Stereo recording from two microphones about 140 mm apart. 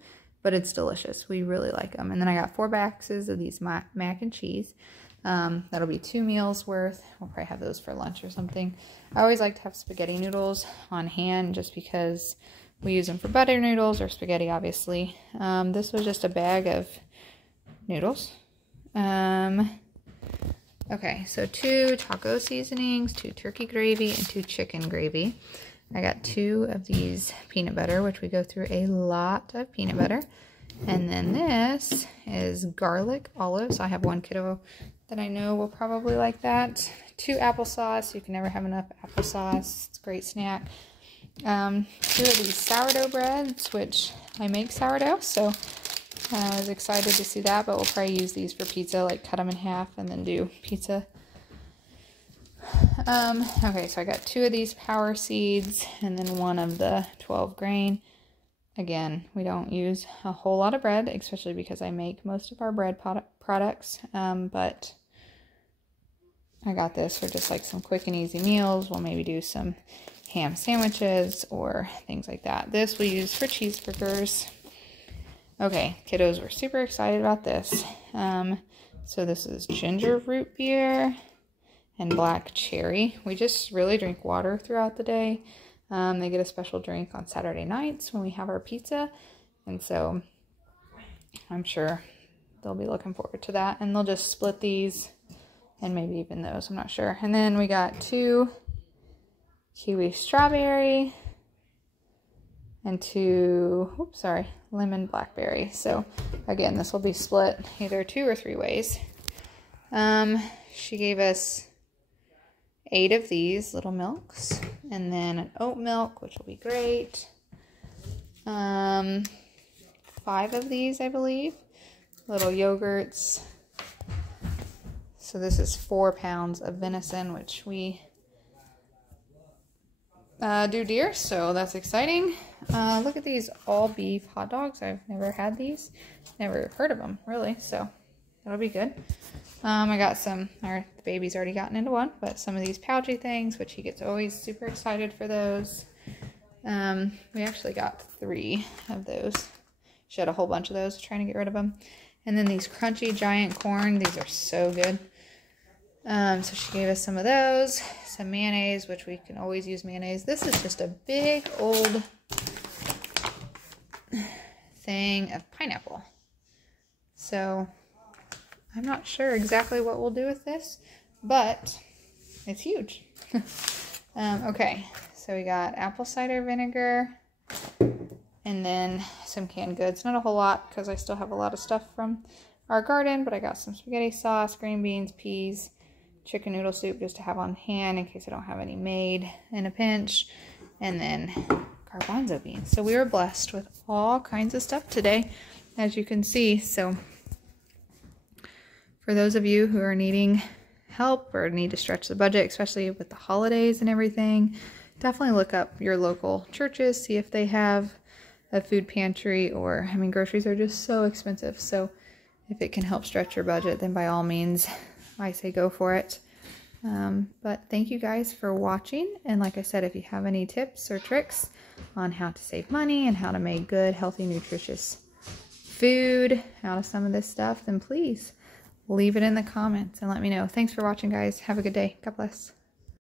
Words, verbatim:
but it's delicious. We really like them. And then I got four boxes of these mac and cheese. Um, that'll be two meals worth. We'll probably have those for lunch or something. I always like to have spaghetti noodles on hand just because we use them for butter noodles or spaghetti, obviously. Um, this was just a bag of noodles. Um, okay, so two taco seasonings, two turkey gravy, and two chicken gravy. I got two of these peanut butter, which we go through a lot of peanut butter. And then this is garlic olives. I have one kiddo that I know will probably like that. Two applesauce. You can never have enough applesauce. It's a great snack. Um, two of these sourdough breads, which I make sourdough, so uh, I was excited to see that, but we'll probably use these for pizza, like cut them in half and then do pizza. Um, okay, so I got two of these power seeds and then one of the twelve grain. Again, we don't use a whole lot of bread, especially because I make most of our bread products, um, but I got this for just like some quick and easy meals. We'll maybe do some ham sandwiches or things like that. This we use for cheeseburgers. Okay, kiddos were super excited about this. Um, so this is ginger root beer and black cherry. We just really drink water throughout the day. Um, they get a special drink on Saturday nights when we have our pizza. And so I'm sure they'll be looking forward to that. And they'll just split these and maybe even those, I'm not sure. And then we got two kiwi strawberry and two, oops, sorry, lemon blackberry. So again, this will be split either two or three ways. Um, she gave us eight of these little milks, and then an oat milk, which will be great. Um, five of these, I believe, little yogurts. So this is four pounds of venison, which we uh, do deer, so that's exciting. Uh, look at these all beef hot dogs. I've never had these, never heard of them really, so that'll be good. Um, I got some, or the baby's already gotten into one, but some of these pouchy things, which he gets always super excited for those. Um, we actually got three of those. She had a whole bunch of those, trying to get rid of them. And then these crunchy giant corn, these are so good. Um, so she gave us some of those, some mayonnaise, which we can always use mayonnaise. This is just a big old thing of pineapple. So I'm not sure exactly what we'll do with this, but it's huge. um, okay, so we got apple cider vinegar and then some canned goods. Not a whole lot because I still have a lot of stuff from our garden, but I got some spaghetti sauce, green beans, peas, chicken noodle soup just to have on hand in case I don't have any made in a pinch, and then garbanzo beans. So we were blessed with all kinds of stuff today, as you can see. So for those of you who are needing help or need to stretch the budget, especially with the holidays and everything, definitely look up your local churches, see if they have a food pantry, or, I mean, groceries are just so expensive. So if it can help stretch your budget, then by all means, I say go for it. Um, but thank you guys for watching. And like I said, if you have any tips or tricks on how to save money and how to make good, healthy, nutritious food out of some of this stuff, then please leave it in the comments and let me know. Thanks for watching, guys. Have a good day. God bless.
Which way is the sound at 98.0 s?
20° left (ahead or behind).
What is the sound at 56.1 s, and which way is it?
Speech, 20° left (ahead or behind).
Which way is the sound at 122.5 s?
5° right (ahead or behind).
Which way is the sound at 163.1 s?
15° right (ahead or behind).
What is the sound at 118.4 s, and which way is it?
A woman's voice, 5° right (ahead or behind).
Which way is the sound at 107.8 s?
10° left (ahead or behind).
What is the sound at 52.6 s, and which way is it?
Speech, 20° left (ahead or behind).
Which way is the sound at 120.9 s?
5° right (ahead or behind).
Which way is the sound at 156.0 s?
5° left (ahead or behind).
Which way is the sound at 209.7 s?
10° left (ahead or behind).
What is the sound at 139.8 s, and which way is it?
A woman's voice, 5° right (ahead or behind).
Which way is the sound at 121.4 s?
5° right (ahead or behind).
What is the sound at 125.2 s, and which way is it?
A woman's voice, centre (ahead or behind).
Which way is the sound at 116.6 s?
5° right (ahead or behind).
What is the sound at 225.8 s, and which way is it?
Speech, 10° left (ahead or behind).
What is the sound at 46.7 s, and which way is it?
Speech, centre (ahead or behind).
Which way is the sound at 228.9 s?
5° right (ahead or behind).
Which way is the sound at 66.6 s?
30° left (ahead or behind).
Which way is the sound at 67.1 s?
20° left (ahead or behind).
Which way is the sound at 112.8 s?
5° left (ahead or behind).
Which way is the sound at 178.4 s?
10° right (ahead or behind).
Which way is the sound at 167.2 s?
5° right (ahead or behind).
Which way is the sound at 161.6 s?
20° right (ahead or behind).